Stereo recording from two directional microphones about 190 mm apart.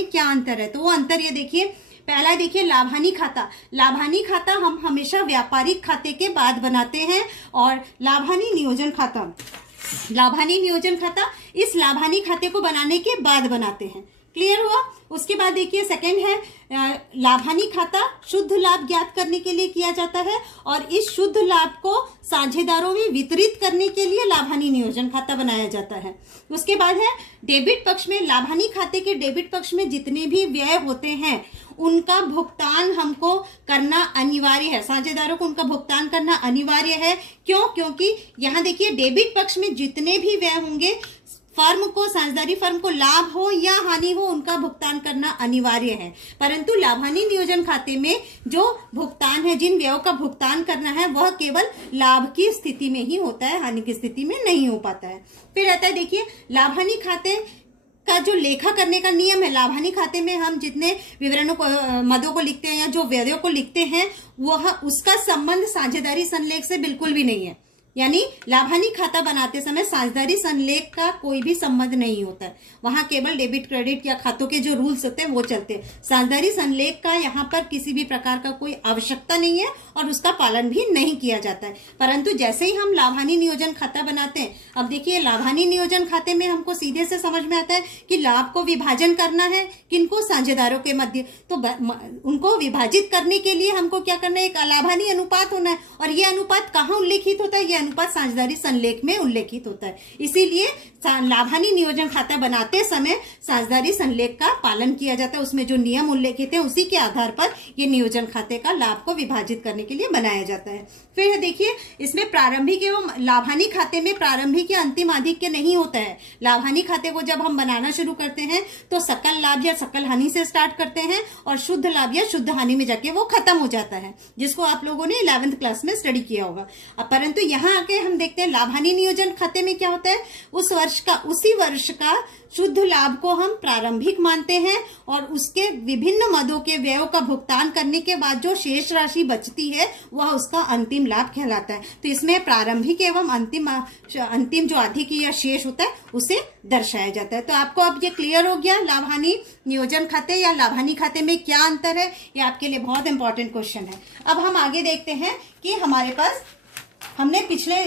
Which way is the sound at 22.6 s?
35° right (ahead or behind).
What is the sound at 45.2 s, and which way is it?
A woman's voice, 45° right (ahead or behind).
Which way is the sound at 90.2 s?
45° right (ahead or behind).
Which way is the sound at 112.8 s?
50° right (ahead or behind).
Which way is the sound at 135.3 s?
40° right (ahead or behind).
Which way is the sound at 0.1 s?
50° right (ahead or behind).